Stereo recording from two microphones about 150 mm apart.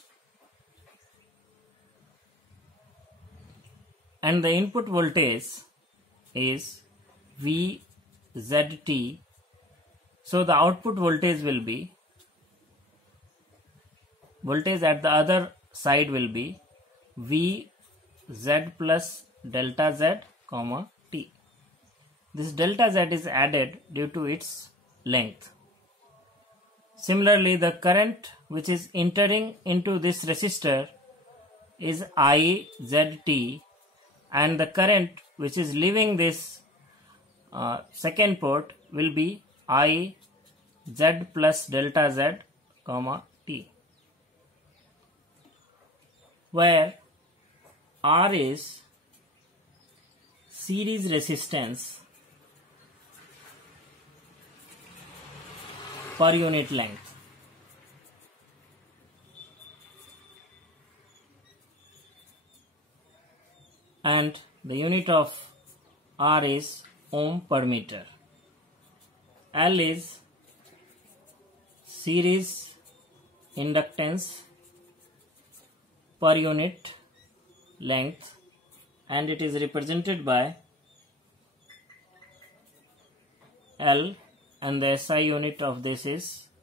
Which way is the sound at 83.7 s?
35° right (ahead or behind).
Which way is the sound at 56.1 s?
35° right (ahead or behind).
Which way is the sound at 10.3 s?
25° right (ahead or behind).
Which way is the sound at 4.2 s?
25° right (ahead or behind).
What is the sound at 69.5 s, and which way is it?
Speech, 35° right (ahead or behind).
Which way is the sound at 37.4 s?
25° right (ahead or behind).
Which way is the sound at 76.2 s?
35° right (ahead or behind).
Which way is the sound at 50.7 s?
35° right (ahead or behind).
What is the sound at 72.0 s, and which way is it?
Speech, 35° right (ahead or behind).